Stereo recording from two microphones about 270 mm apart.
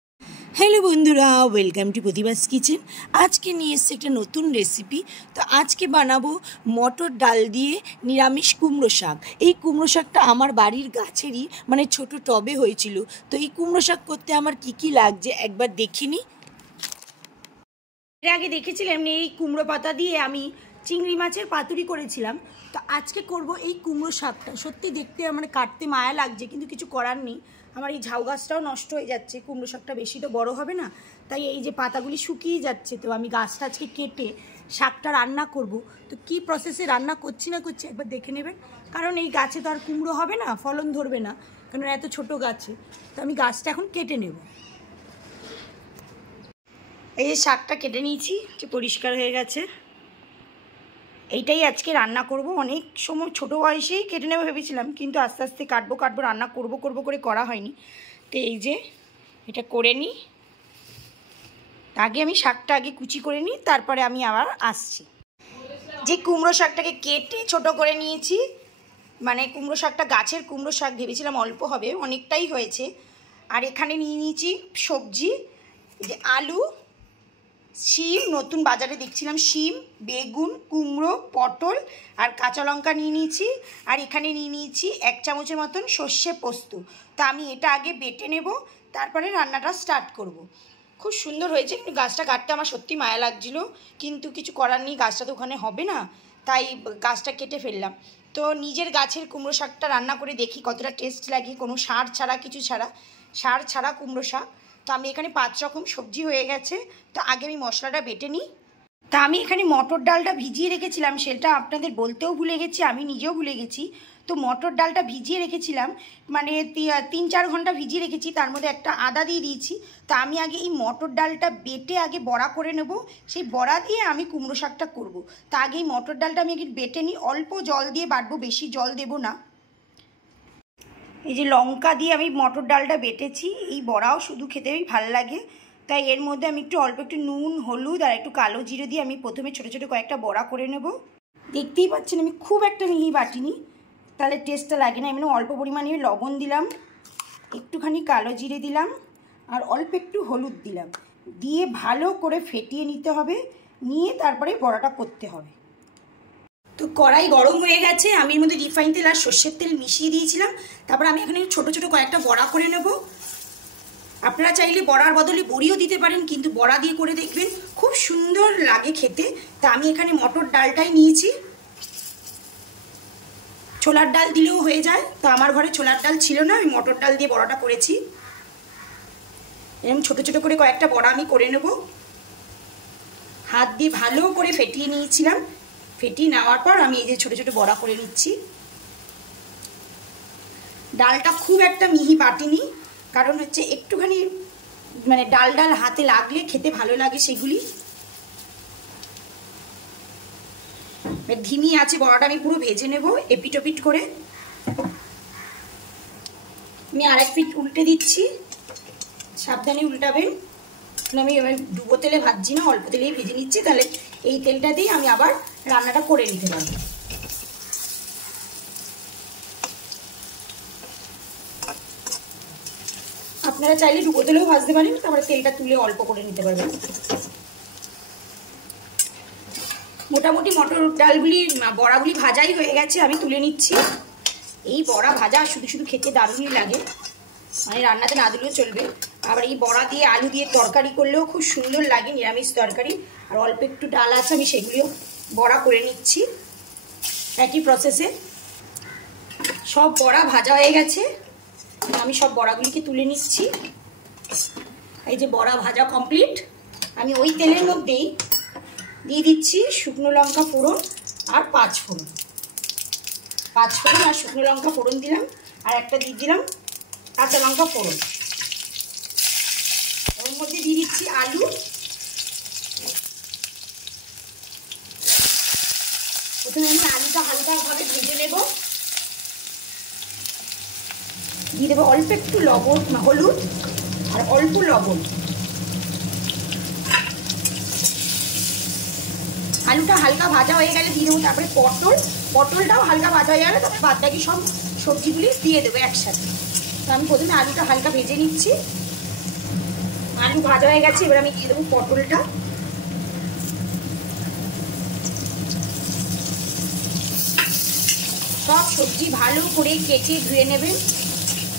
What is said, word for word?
Hello बंधुरा welcome to प्रतिभास kitchen. आज के निये एसेछि एकटा नतून रेसिपि। तो आज के बानाबो मटर डाल दिए निरामिष कुमड़ो शाक। এই কুমড়ো শাকটা আমার বাড়ির গাছেরই মানে ছোট টবে হয়েছিল। তো এই কুমড়ো শাক করতে আমার কি কি লাগছে একবার দেখিনি। এর আগে দেখেছিলাম এই কুমড়ো পাতা দিয়ে আমি চিংড়ি মাছের পাতুরি করেছিলাম। তো আজকে করব এই কুমড়ো শাকটা। সত্যি দেখতে আমার কাটতে মায়া লাগছে, কিন্তু কিছু করার নেই। আমার এই ঝাউ গাছটাও নষ্ট হয়ে যাচ্ছে, কুমড়ো শাকটা বেশি তো বড় হবে না, তাই এই যে পাতাগুলি শুকিয়ে যাচ্ছে। তো আমি গাছটা আজকে কেটে শাকটা রান্না করব। তো কি প্রসেসে রান্না করছি না করছি একবার দেখে নেবেন, কারণ এই গাছে তো আর কুমড়ো হবে না, ফলন ধরবে না, কারণ এত ছোট গাছে। তো আমি গাছটা এখন কেটে নেব। এই যে শাকটা কেটে নিয়েছি, যে পরিষ্কার হয়ে গেছে। এইটাই আজকে রান্না করব। অনেক সময় ছোটো বয়সেই কেটে নেবো ভেবেছিলাম, কিন্তু আস্তে আস্তে কাটবো কাটবো রান্না করব করব করে করা হয়নি। তো এই যে এটা করে নিই। আগে আমি শাকটা আগে কুচি করে নিই, তারপরে আমি আবার আসছি। যে কুমড়ো শাকটাকে কেটে ছোট করে নিয়েছি, মানে কুমড়ো শাকটা গাছের কুমড়ো শাক ভেবেছিলাম অল্প হবে, অনেকটাই হয়েছে। আর এখানে নিয়ে নিয়েছি সবজি, যে আলু, শিম, নতুন বাজারে দেখছিলাম শিম, বেগুন, কুমড়ো, পটল আর কাঁচা লঙ্কা নিয়ে নিয়েছি। আর এখানে নিয়ে নিয়েছি এক চামচের মতন সর্ষে পোস্ত। তা আমি এটা আগে বেটে নেব, তারপরে রান্নাটা স্টার্ট করব। খুব সুন্দর হয়েছে, কিন্তু গাছটা কাটতে আমার সত্যি মায়া লাগছিল, কিন্তু কিছু করার নেই, গাছটা তো ওখানে হবে না, তাই গাছটা কেটে ফেললাম। তো নিজের গাছের কুমড়ো শাকটা রান্না করে দেখি কতটা টেস্ট লাগে, কোনো সার ছাড়া, কিছু ছাড়া, সার ছাড়া কুমড়ো শাক। তো আমি এখানে পাঁচ রকম সবজি হয়ে গেছে। তো আগে আমি মশলাটা বেটে নিই। তা আমি এখানে মটর ডালটা ভিজিয়ে রেখেছিলাম, সেটা আপনাদের বলতেও ভুলে গেছি, আমি নিজেও ভুলে গেছি। তো মটর ডালটা ভিজিয়ে রেখেছিলাম, মানে তিন চার ঘন্টা ভিজিয়ে রেখেছি, তার মধ্যে একটা আদা দিয়ে দিয়েছি। তা আমি আগে এই মটর ডালটা বেটে আগে বড়া করে নেব, সেই বড়া দিয়ে আমি কুমড়ো শাকটা করব। তা আগে এই মটর ডালটা আমি আগে বেটে নিই, অল্প জল দিয়ে বাটবো, বেশি জল দেব না। এই যে লঙ্কা দিয়ে আমি মটর ডালটা বেটেছি, এই বড়াও শুধু খেতেই ভালো লাগে, তাই এর মধ্যে আমি একটু অল্প একটু নুন, হলুদ আর একটু কালো জিরে দিয়ে আমি প্রথমে ছোটো ছোটো কয়েকটা বড়া করে নেব। দেখতেই পাচ্ছেন আমি খুব একটা মিহি বাটিনি, তাহলে টেস্টটা লাগে না। এমনি অল্প পরিমাণে লবণ দিলাম, একটুখানি কালো জিরে দিলাম আর অল্প একটু হলুদ দিলাম, দিয়ে ভালো করে ফেটিয়ে নিতে হবে, নিয়ে তারপরে বড়াটা করতে হবে। তো কড়াই গরম হয়ে গেছে, আমি এর মধ্যে রিফাইন তেল আর সর্ষের তেল মিশিয়ে দিয়েছিলাম। তারপর আমি এখানে ছোট ছোট কয়েকটা বড়া করে নেব। আপনারা চাইলে বড়ার বদলে বড়িও দিতে পারেন, কিন্তু বড়া দিয়ে করে দেখবেন খুব সুন্দর লাগে খেতে। তা আমি এখানে মটর ডালটাই নিয়েছি, ছোলার ডাল দিলেও হয়ে যায়। তো আমার ঘরে ছোলার ডাল ছিল না, আমি মটর ডাল দিয়ে বড়াটা করেছি। এরকম ছোট ছোট করে কয়েকটা বড়া আমি করে নেব। হাত দিয়ে ভালো করে ফেটিয়ে নিয়েছিলাম, ফেটিয়ে নেওয়ার পর আমি এই যে ছোট ছোট বড়া করে নিচ্ছি। ডালটা খুব একটা মিহি বাটিনি, কারণ হচ্ছে একটুখানি মানে ডাল ডাল হাতে লাগলে খেতে ভালো লাগে সেগুলি। ধিমি আছে বড়াটা আমি পুরো ভেজে নেব এপিট ওপিট করে। আমি আরেক পিঠ উল্টে দিচ্ছি, সাবধানে উল্টাবেন। আমি এবার ডুবো তেলে ভাজছি না, অল্প তেলেই ভেজে নিচ্ছি, তাহলে এই তেলটা দিয়ে আমি আবার রান্নাটা করে নিতে পারবো। আপনারা চাইলে ডুবো তেলেও ভাজতে পারেন, তারপরে তেলটা তুলে অল্প করে নিতে পারবেন। মোটামুটি মটর ডালগুলি বড়াগুলি ভাজাই হয়ে গেছে, আমি তুলে নিচ্ছি। এই বড়া ভাজা শুধু শুধু খেতে দারুণই লাগে, মানে রান্নাতে না দিলেও চলবে। আবার এই বড়া দিয়ে আলু দিয়ে তরকারি করলেও খুব সুন্দর লাগে, নিরামিষ তরকারি। আর অল্প একটু ডাল আছে, আমি সেগুলিও বড়া করে নিচ্ছি একই প্রসেসে। সব বড়া ভাজা হয়ে গেছে, আমি সব বড়াগুলিকে তুলে নিচ্ছি। এই যে বড়া ভাজা কমপ্লিট। আমি ওই তেলের মধ্যেই দিয়ে দিচ্ছি শুকনো লঙ্কা ফোড়ন আর পাঁচ ফোড়ন। পাঁচ ফোড়ন আর শুকনো লঙ্কা ফোড়ন দিলাম, আর একটা দিয়ে দিলাম কাঁচা লঙ্কা ফোড়ন। ওর মধ্যে দিয়ে দিচ্ছি আলু, প্রথমে আমি আলুটা হালকাভাবে ভেজে নেব। দিয়ে দেবো অল্প একটু লবণ, হলুদ আর অল্প লবণ। আলুটা হালকা ভাজা হয়ে গেলে দিয়ে দেবো তারপরে পটল। পটলটাও হালকা ভাজা হয়ে গেলে তারপরে বাদ বাকি সব সবজিগুলি দিয়ে দেবো একসাথে। তো আমি প্রথমে আলুটা হালকা ভেজে নিচ্ছি। আলু ভাজা হয়ে গেছে, এবার আমি দিয়ে দেবো পটলটা। সব সবজি ভালো করে কেটে ধুয়ে নেবেন।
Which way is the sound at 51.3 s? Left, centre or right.
Centre.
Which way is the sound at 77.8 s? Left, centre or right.
Centre.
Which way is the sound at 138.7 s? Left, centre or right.
Centre.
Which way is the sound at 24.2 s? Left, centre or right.
Centre.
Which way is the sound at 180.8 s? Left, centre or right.
Right.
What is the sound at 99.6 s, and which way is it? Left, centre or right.
A woman's voice, centre.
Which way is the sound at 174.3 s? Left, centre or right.
Right.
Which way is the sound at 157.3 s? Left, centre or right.
Right.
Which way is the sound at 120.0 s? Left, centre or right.
Centre.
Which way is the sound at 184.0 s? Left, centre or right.
Right.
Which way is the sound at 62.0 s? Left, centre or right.
Centre.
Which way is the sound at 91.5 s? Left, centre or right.
Centre.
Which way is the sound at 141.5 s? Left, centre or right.
Centre.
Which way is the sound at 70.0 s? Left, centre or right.
Centre.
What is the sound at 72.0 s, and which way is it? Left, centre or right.
A woman's voice, centre.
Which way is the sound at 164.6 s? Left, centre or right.
Right.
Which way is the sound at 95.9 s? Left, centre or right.
Centre.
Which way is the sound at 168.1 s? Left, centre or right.
Right.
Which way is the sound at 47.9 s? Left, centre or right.
Centre.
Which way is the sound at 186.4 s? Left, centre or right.
Right.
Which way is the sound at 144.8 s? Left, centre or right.
Centre.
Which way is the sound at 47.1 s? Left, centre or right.
Centre.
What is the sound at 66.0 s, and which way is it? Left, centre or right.
A woman's voice, centre.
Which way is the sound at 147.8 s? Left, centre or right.
Centre.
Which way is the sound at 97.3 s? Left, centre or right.
Centre.